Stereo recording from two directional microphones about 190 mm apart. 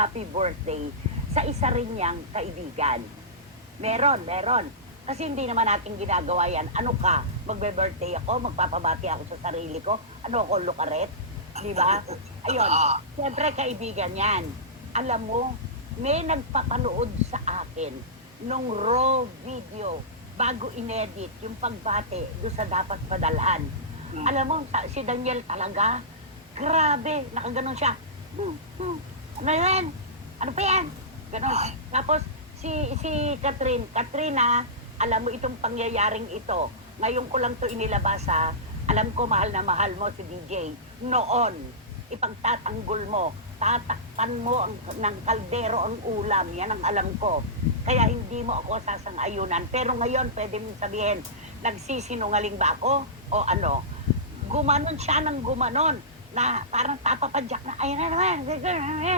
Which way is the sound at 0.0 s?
35° right (ahead or behind).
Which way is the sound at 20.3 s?
35° right (ahead or behind).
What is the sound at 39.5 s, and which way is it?
Speech, 35° right (ahead or behind).